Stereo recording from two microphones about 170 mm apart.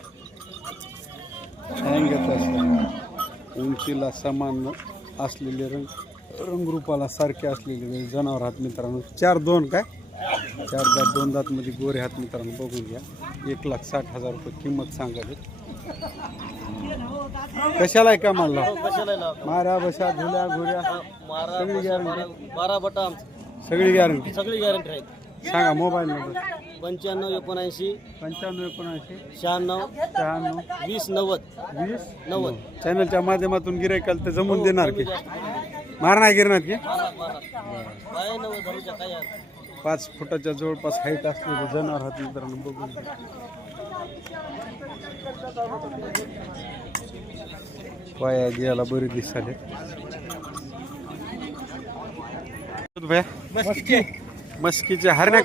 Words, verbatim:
छायांग्याचा असतात, उंचीला समान असलेले रंग रंगरूपाला सारखे असलेले जनावर हात मित्रांनो. चार दोन काय चार दात दोन दात मध्ये गोरे हात मित्रांनो बघून घ्या. एक लाख साठ हजार रुपये किंमत सांगायची. कशाला आहे का म्हणला मारा बशा धुल्या घुऱ्या सगळी गॅरंटी बारा बटा सगळी गॅरंटी सगळी गॅरंटी आहे. सांगा मोबाईल नंबर. पंच्याण्णव एकोणऐंशी पंच्याण्णव एकोणऐंशी शहाण्णव शहाण्णव वीस नव्वद वीस नव्वद. चॅनलच्या माध्यमातून गिरायकाला तर जमून देणार की मारणार गिरणार की. पाच फुटाच्या जवळपास हाईट असलेले जनावर हात मित्रांनो बघून. पाया घ्यायला बरी दिसले भया. मस्कीचे हरण्या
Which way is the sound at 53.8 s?
70° left (ahead or behind).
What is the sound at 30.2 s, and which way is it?
Speech, centre (ahead or behind).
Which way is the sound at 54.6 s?
10° left (ahead or behind).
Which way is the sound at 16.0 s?
60° left (ahead or behind).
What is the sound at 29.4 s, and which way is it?
Speech, 25° left (ahead or behind).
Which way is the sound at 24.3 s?
20° left (ahead or behind).